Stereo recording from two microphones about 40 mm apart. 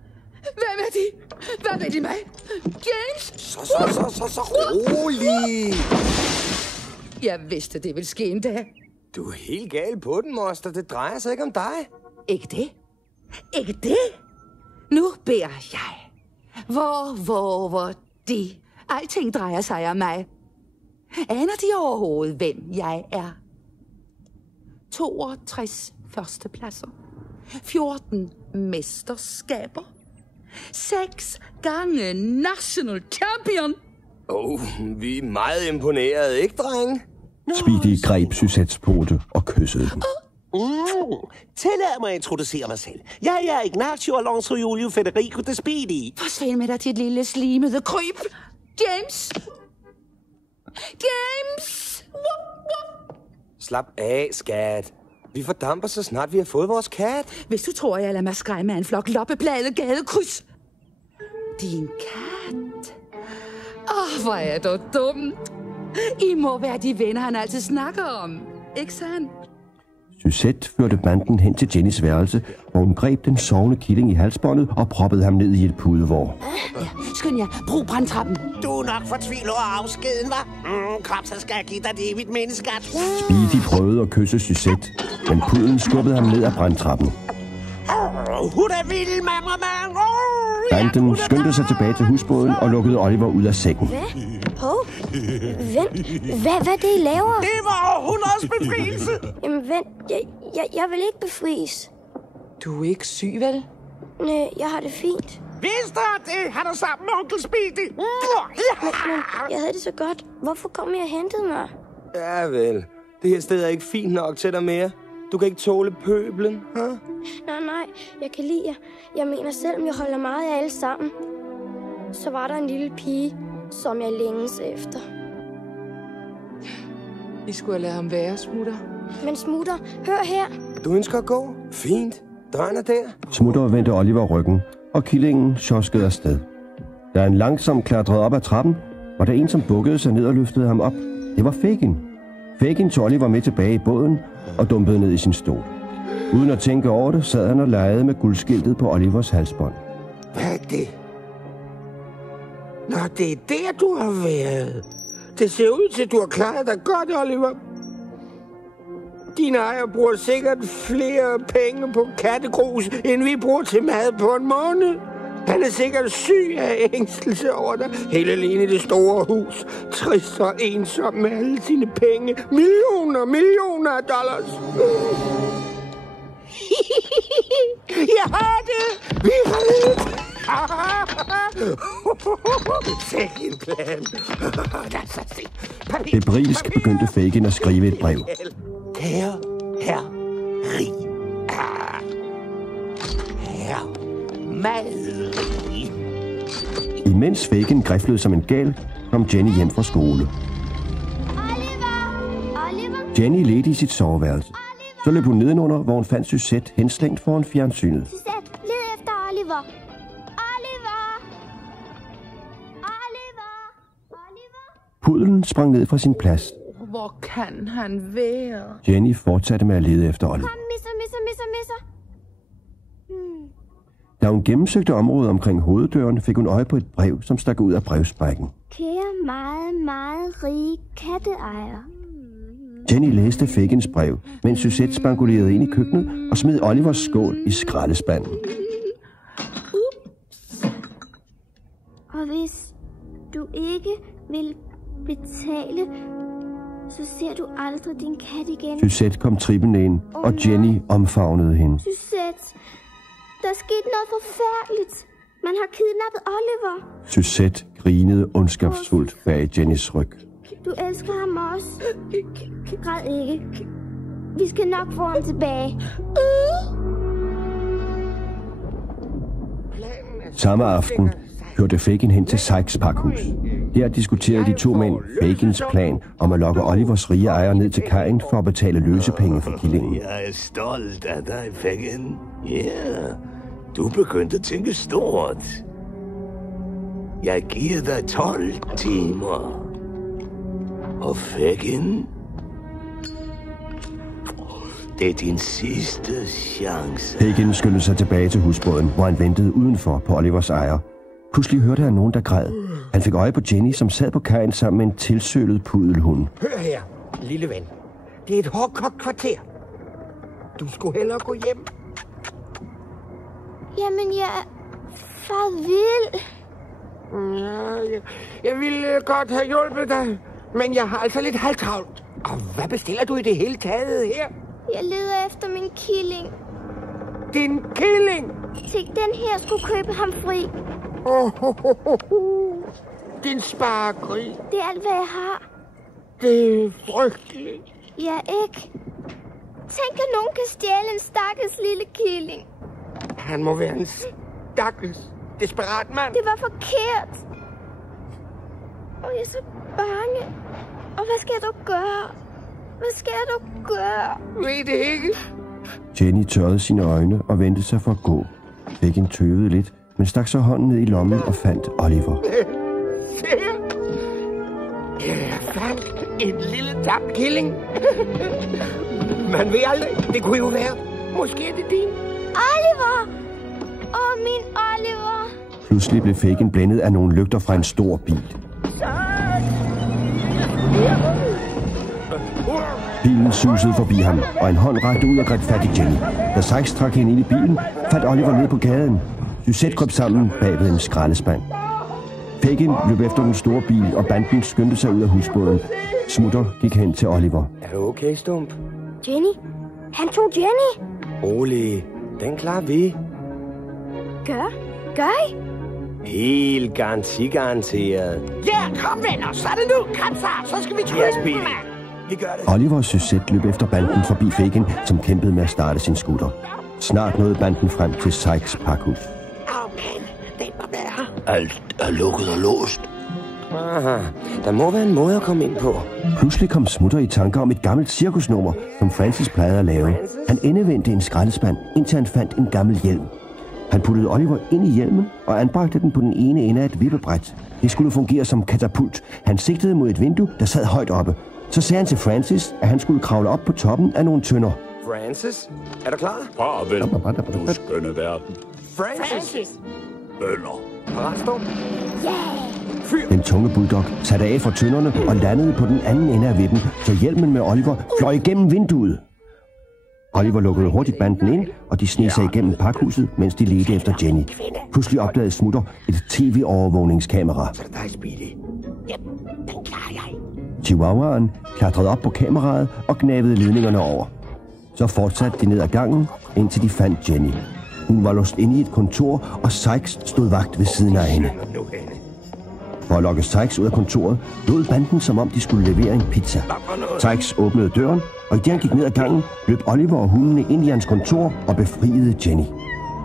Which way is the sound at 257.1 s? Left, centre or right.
Centre.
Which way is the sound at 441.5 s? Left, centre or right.
Centre.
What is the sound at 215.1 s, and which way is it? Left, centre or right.
Speech, left.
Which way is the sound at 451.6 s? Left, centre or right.
Left.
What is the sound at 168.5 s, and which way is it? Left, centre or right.
Speech, centre.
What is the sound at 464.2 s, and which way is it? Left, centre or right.
Speech, left.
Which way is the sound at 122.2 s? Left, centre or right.
Centre.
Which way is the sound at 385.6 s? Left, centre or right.
Centre.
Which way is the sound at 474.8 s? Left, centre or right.
Left.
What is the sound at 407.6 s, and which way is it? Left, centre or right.
Speech, left.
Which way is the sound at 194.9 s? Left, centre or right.
Centre.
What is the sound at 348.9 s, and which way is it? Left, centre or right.
Speech, left.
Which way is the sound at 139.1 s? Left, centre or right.
Left.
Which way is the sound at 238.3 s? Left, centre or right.
Left.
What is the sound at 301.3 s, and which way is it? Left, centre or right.
Speech, left.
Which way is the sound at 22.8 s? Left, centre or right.
Centre.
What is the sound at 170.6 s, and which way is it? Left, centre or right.
Speech, centre.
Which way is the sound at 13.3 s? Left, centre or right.
Centre.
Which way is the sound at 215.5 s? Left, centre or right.
Centre.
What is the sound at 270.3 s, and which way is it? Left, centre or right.
Speech, left.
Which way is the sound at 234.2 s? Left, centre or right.
Left.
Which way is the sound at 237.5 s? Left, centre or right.
Left.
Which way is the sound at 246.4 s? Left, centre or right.
Left.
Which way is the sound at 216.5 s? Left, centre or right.
Left.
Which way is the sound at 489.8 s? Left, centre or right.
Left.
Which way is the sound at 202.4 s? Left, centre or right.
Centre.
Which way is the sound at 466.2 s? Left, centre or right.
Centre.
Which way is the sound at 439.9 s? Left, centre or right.
Left.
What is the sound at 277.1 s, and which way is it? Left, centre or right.
Speech, left.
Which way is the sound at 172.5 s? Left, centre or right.
Centre.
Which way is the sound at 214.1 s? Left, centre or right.
Left.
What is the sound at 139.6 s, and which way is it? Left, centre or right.
Speech, centre.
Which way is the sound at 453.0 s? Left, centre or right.
Left.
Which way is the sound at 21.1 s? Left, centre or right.
Centre.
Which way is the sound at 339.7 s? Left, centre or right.
Left.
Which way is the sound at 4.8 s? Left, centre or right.
Left.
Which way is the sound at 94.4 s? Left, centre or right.
Left.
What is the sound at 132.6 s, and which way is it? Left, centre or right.
Speech, centre.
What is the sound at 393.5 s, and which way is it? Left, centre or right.
Speech, left.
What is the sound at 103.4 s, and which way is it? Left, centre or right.
Speech, left.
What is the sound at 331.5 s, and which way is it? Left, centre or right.
Hoot, left.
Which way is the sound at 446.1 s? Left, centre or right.
Left.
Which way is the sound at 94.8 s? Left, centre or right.
Centre.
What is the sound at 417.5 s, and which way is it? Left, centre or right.
Speech, left.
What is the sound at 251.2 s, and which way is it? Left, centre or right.
Speech, left.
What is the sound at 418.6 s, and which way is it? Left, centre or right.
Speech, left.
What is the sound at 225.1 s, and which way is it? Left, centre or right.
A child's voice, left.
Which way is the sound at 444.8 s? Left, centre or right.
Left.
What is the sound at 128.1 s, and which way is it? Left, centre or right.
Speech, centre.